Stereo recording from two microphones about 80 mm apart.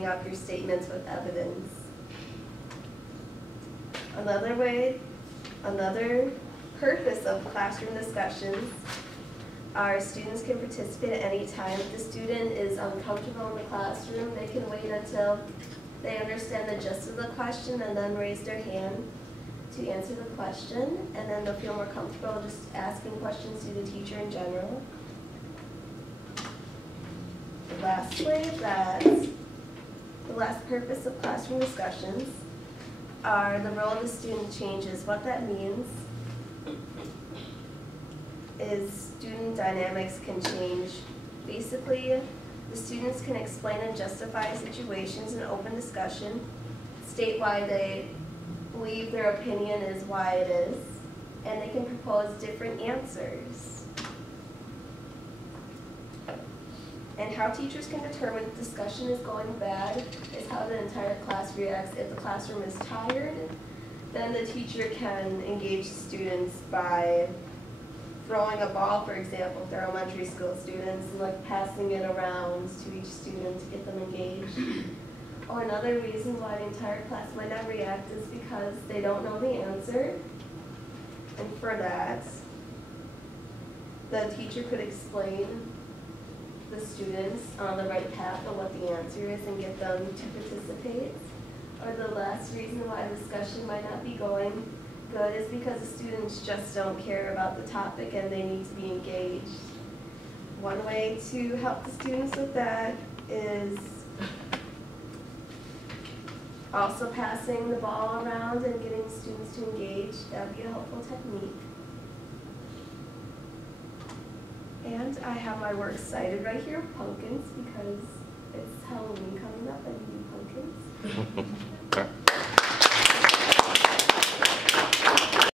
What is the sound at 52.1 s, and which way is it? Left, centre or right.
A woman's voice, centre.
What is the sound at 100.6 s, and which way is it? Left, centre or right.
A woman's voice, centre.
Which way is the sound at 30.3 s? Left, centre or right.
Centre.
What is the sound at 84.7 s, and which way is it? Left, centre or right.
A woman's voice, centre.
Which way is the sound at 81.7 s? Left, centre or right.
Centre.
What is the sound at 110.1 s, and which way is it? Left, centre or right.
A woman's voice, centre.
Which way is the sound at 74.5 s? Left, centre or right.
Centre.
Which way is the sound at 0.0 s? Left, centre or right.
Centre.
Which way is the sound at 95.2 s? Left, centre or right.
Centre.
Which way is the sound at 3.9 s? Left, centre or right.
Centre.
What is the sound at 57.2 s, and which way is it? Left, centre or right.
A woman's voice, centre.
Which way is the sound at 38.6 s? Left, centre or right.
Centre.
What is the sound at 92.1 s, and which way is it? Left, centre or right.
A woman's voice, centre.